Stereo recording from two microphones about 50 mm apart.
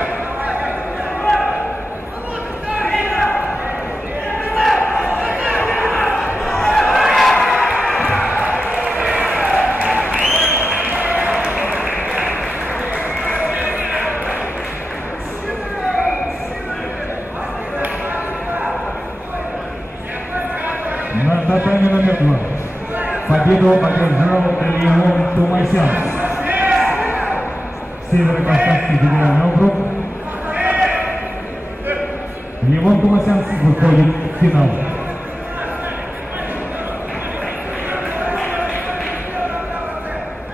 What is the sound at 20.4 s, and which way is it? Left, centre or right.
A man's voice, right.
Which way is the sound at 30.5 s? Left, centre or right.
Right.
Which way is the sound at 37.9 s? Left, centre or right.
Right.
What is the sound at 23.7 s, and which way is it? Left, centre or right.
A man's voice, right.